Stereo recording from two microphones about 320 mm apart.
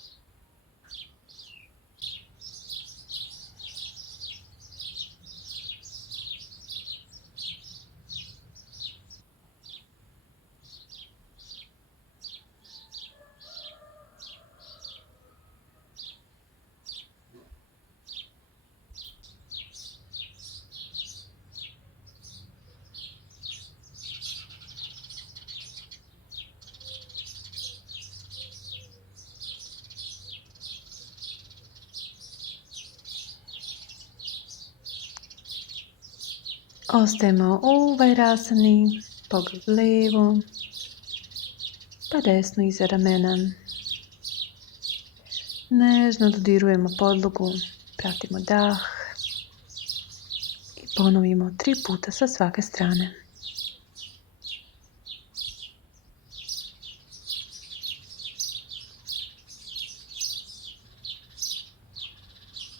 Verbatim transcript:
Ostemo u Vajrasani, pogled levo, pa desno iza ramena. Nežno dodirujemo podlogu, pratimo dah i ponovimo tri puta sa svake strane.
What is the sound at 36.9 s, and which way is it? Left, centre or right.
A woman's voice, right.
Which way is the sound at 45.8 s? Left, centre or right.
Right.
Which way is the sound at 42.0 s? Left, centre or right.
Right.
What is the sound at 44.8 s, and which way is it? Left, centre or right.
Bird, centre.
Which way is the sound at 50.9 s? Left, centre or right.
Right.